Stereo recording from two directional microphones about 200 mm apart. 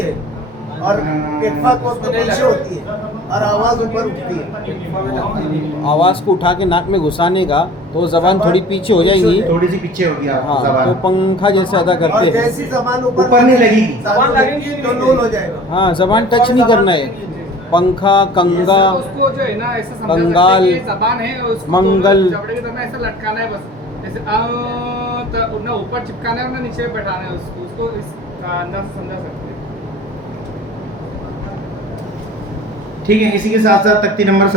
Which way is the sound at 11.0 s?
25° left (ahead or behind).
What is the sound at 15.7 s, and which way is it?
Speech, 25° left (ahead or behind).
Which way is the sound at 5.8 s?
25° left (ahead or behind).